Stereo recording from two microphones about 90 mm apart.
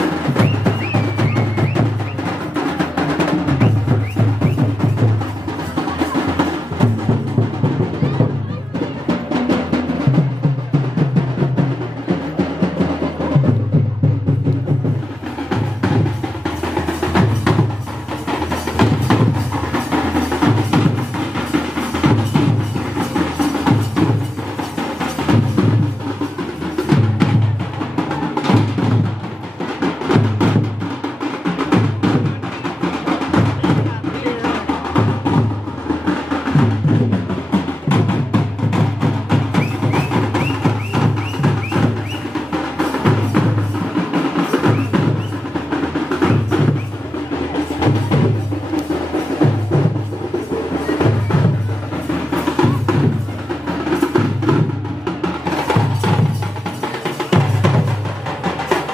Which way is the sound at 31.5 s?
10° right (ahead or behind).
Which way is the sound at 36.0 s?
5° left (ahead or behind).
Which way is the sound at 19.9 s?
10° right (ahead or behind).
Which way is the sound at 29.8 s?
5° right (ahead or behind).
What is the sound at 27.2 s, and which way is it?
Music, centre (ahead or behind).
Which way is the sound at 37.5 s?
20° left (ahead or behind).